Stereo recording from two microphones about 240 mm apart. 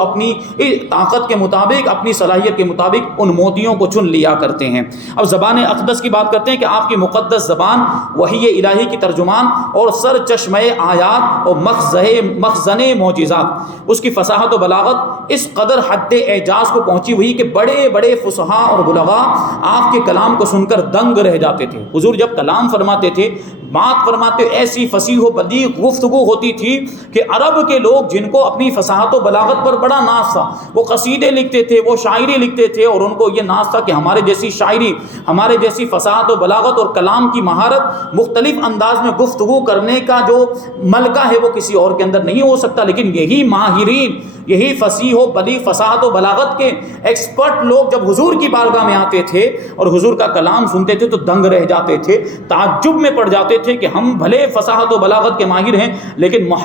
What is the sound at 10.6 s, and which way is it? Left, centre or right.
A man's voice, centre.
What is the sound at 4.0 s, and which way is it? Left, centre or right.
A man's voice, right.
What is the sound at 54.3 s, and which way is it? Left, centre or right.
A man's voice, right.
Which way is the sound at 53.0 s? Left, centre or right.
Right.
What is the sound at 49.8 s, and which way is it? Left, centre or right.
A man's voice, right.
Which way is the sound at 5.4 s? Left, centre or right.
Centre.